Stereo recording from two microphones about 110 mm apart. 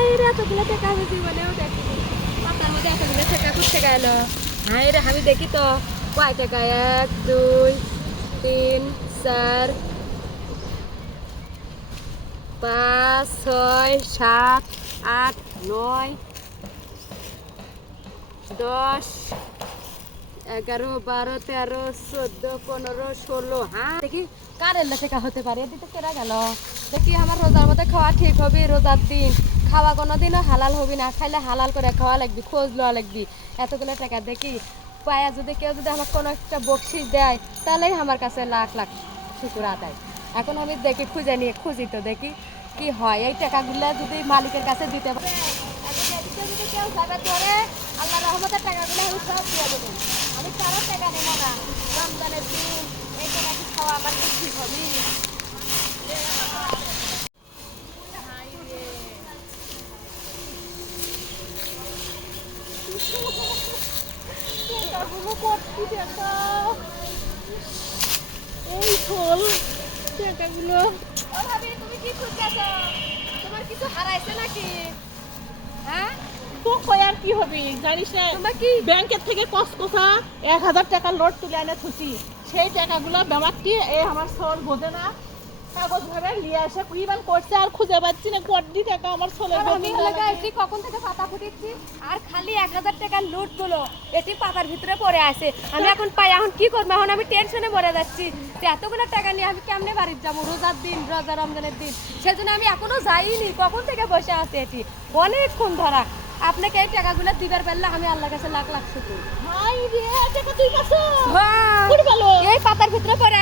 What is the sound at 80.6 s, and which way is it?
Speech, 35° right (ahead or behind).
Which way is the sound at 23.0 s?
30° right (ahead or behind).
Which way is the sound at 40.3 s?
40° right (ahead or behind).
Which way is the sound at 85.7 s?
30° right (ahead or behind).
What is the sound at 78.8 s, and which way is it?
Speech, 50° right (ahead or behind).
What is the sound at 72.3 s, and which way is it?
Speech, 25° right (ahead or behind).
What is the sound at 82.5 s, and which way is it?
Speech, 35° right (ahead or behind).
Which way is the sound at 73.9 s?
5° right (ahead or behind).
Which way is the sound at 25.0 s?
30° right (ahead or behind).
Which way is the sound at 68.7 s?
Centre (ahead or behind).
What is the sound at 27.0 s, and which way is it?
Speech, 30° right (ahead or behind).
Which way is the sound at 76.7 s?
25° right (ahead or behind).